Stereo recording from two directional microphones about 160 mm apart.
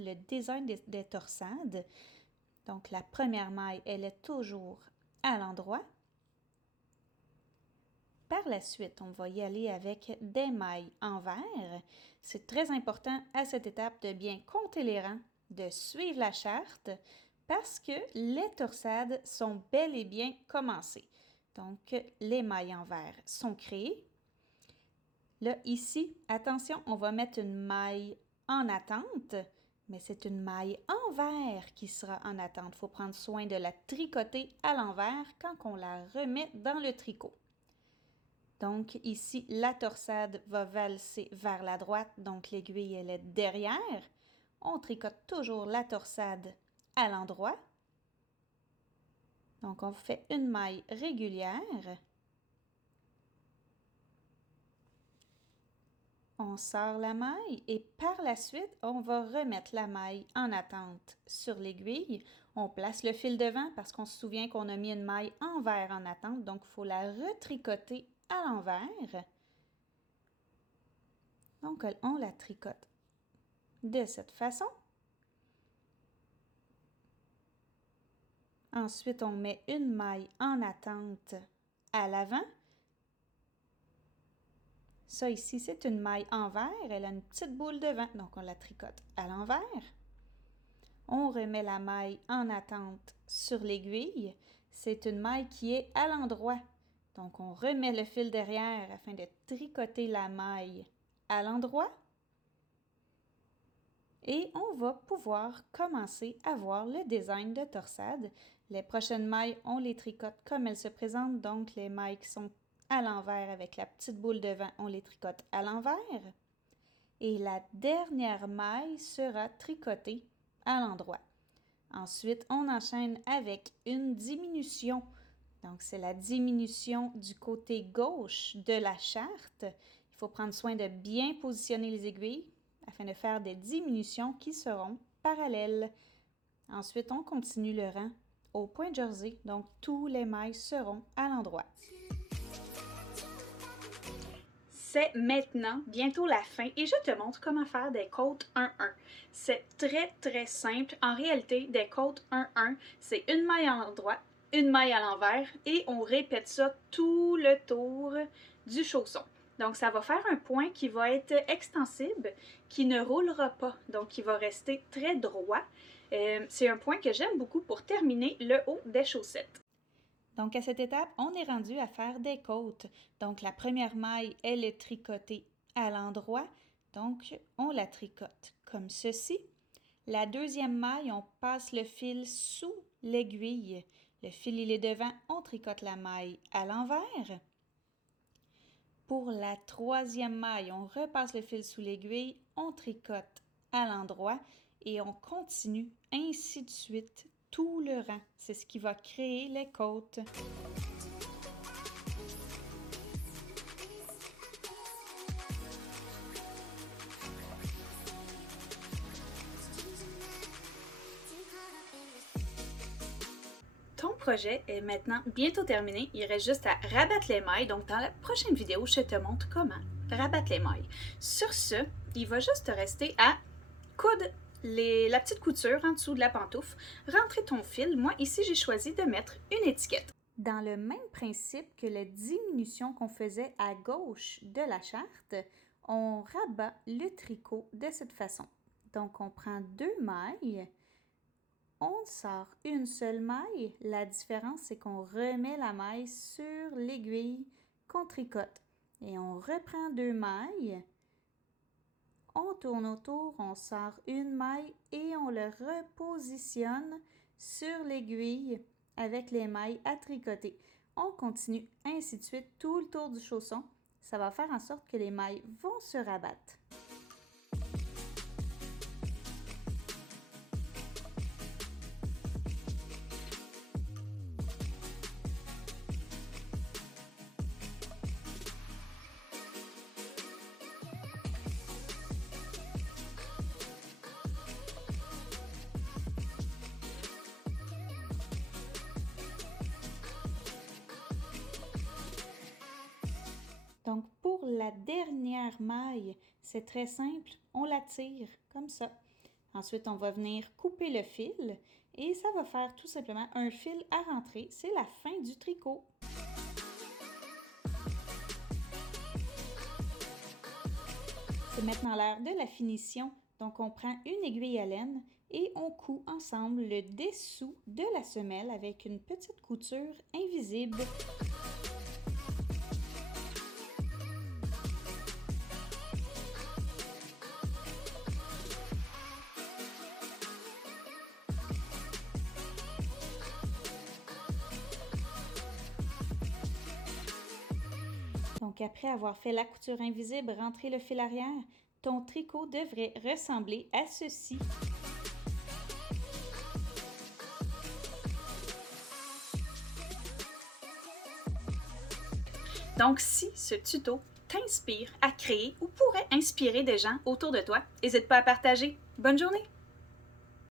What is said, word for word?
le design des, des torsades. Donc, la première maille, elle est toujours à l'endroit. Par la suite, on va y aller avec des mailles envers. C'est très important à cette étape de bien compter les rangs, de suivre la charte, parce que les torsades sont bel et bien commencées. Donc, les mailles envers sont créées. Là, ici, attention, on va mettre une maille en attente, mais c'est une maille envers qui sera en attente. Il faut prendre soin de la tricoter à l'envers quand on la remet dans le tricot. Donc, ici, la torsade va valser vers la droite, donc l'aiguille, elle est derrière. On tricote toujours la torsade à l'endroit. Donc, on fait une maille régulière. On sort la maille et par la suite, on va remettre la maille en attente sur l'aiguille. On place le fil devant parce qu'on se souvient qu'on a mis une maille envers en attente, donc il faut la retricoter à l'envers. Donc, on la tricote de cette façon. Ensuite, on met une maille en attente à l'avant. Ça ici, c'est une maille envers. Elle a une petite boule devant, donc on la tricote à l'envers. On remet la maille en attente sur l'aiguille. C'est une maille qui est à l'endroit. Donc, on remet le fil derrière afin de tricoter la maille à l'endroit. Et on va pouvoir commencer à voir le design de torsade. Les prochaines mailles, on les tricote comme elles se présentent. Donc, les mailles qui sont à l'envers avec la petite boule devant, on les tricote à l'envers. Et la dernière maille sera tricotée à l'endroit. Ensuite, on enchaîne avec une diminution. Donc, c'est la diminution du côté gauche de la charte. Il faut prendre soin de bien positionner les aiguilles afin de faire des diminutions qui seront parallèles. Ensuite, on continue le rang au point jersey. Donc, tous les mailles seront à l'endroit. C'est maintenant bientôt la fin et je te montre comment faire des côtes un un. C'est très très simple. En réalité, des côtes un un, c'est une maille à l'endroit, une maille à l'envers et on répète ça tout le tour du chausson. Donc, ça va faire un point qui va être extensible, qui ne roulera pas, donc qui va rester très droit. Euh, c'est un point que j'aime beaucoup pour terminer le haut des chaussettes. Donc, à cette étape, on est rendu à faire des côtes. Donc, la première maille, elle est tricotée à l'endroit. Donc, on la tricote comme ceci. La deuxième maille, on passe le fil sous l'aiguille. Le fil, il est devant, on tricote la maille à l'envers. Pour la troisième maille, on repasse le fil sous l'aiguille, on tricote à l'endroit et on continue ainsi de suite tout le rang. C'est ce qui va créer les côtes. Ton projet est maintenant bientôt terminé, il reste juste à rabattre les mailles, donc dans la prochaine vidéo, je te montre comment rabattre les mailles. Sur ce, il va juste te rester à coudre les, la petite couture en dessous de la pantoufle, rentrer ton fil. Moi ici j'ai choisi de mettre une étiquette. Dans le même principe que la diminution qu'on faisait à gauche de la charte, on rabat le tricot de cette façon. Donc on prend deux mailles. On sort une seule maille. La différence, c'est qu'on remet la maille sur l'aiguille qu'on tricote. Et on reprend deux mailles. On tourne autour, on sort une maille et on le repositionne sur l'aiguille avec les mailles à tricoter. On continue ainsi de suite tout le tour du chausson. Ça va faire en sorte que les mailles vont se rabattre. Donc, pour la dernière maille, c'est très simple, on la tire comme ça. Ensuite, on va venir couper le fil et ça va faire tout simplement un fil à rentrer. C'est la fin du tricot. C'est maintenant l'heure de la finition. Donc, on prend une aiguille à laine et on coud ensemble le dessous de la semelle avec une petite couture invisible. Donc, après avoir fait la couture invisible, rentrer le fil arrière, ton tricot devrait ressembler à ceci. Donc, si ce tuto t'inspire à créer ou pourrait inspirer des gens autour de toi, n'hésite pas à partager. Bonne journée!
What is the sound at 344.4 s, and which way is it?
Music, centre (ahead or behind).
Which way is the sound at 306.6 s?
Centre (ahead or behind).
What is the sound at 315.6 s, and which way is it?
A woman's voice, 40° right (ahead or behind).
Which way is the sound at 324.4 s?
Centre (ahead or behind).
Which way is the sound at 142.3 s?
Centre (ahead or behind).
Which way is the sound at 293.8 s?
35° right (ahead or behind).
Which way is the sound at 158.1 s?
Centre (ahead or behind).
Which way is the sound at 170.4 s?
35° right (ahead or behind).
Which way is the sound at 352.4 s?
Centre (ahead or behind).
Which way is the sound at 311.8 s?
40° right (ahead or behind).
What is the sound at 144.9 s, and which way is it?
Speech, centre (ahead or behind).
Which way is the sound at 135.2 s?
30° right (ahead or behind).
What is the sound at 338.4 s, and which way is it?
A woman's voice, 40° right (ahead or behind).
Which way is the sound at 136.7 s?
30° right (ahead or behind).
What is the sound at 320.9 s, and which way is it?
Music, centre (ahead or behind).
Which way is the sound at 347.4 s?
Centre (ahead or behind).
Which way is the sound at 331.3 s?
Centre (ahead or behind).